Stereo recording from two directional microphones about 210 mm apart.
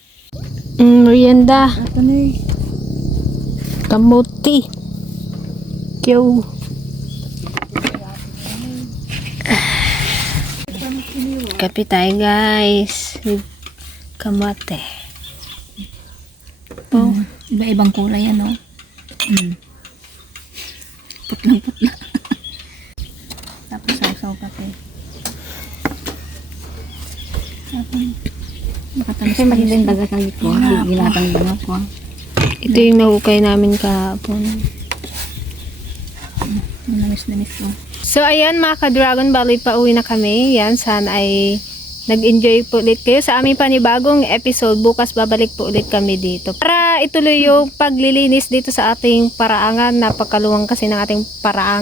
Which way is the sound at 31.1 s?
40° right (ahead or behind).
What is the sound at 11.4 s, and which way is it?
Speech, centre (ahead or behind).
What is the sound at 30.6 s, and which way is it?
Speech, 30° right (ahead or behind).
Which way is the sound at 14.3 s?
5° left (ahead or behind).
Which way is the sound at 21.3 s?
50° right (ahead or behind).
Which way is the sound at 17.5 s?
50° right (ahead or behind).